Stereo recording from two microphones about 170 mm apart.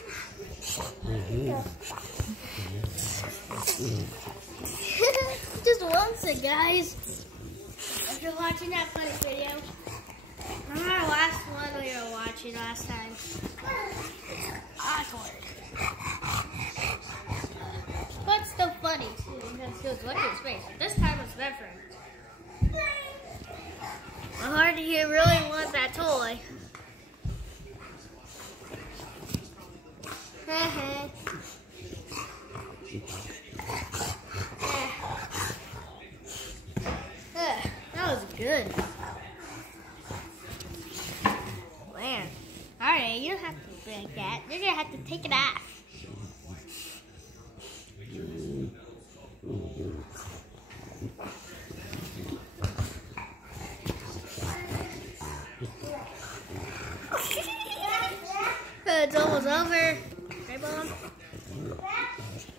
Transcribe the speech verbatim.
Just once it, guys. If you're watching that funny video, remember our last one we were watching last time? Awkward. But still funny too, because he was looking at his face. This time it's different. I heard he really wants that toy. That was good. Man. Alright, you don't have to break that. You're gonna have to take it off. It's almost over. Right, Mom?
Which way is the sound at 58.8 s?
Centre (ahead or behind).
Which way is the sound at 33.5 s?
Centre (ahead or behind).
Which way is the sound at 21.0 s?
5° left (ahead or behind).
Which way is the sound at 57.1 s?
Centre (ahead or behind).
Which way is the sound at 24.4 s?
5° left (ahead or behind).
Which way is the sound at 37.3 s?
Centre (ahead or behind).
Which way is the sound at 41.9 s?
10° left (ahead or behind).